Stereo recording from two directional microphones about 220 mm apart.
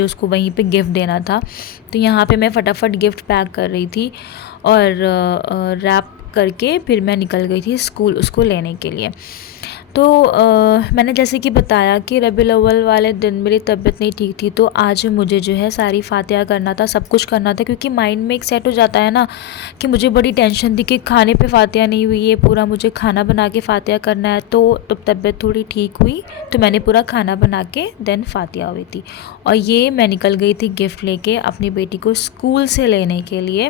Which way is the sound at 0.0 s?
50° left (ahead or behind).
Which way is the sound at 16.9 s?
50° left (ahead or behind).